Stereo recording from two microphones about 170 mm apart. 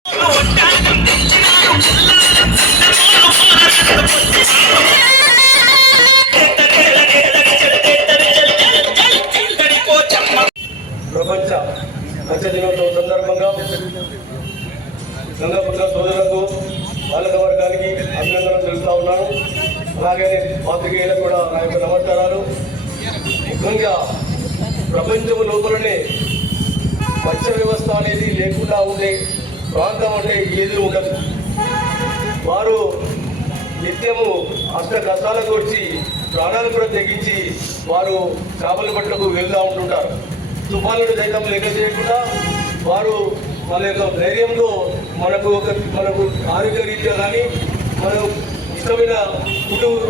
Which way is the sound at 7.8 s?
40° right (ahead or behind).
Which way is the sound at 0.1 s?
40° left (ahead or behind).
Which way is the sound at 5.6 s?
20° right (ahead or behind).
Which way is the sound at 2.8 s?
5° left (ahead or behind).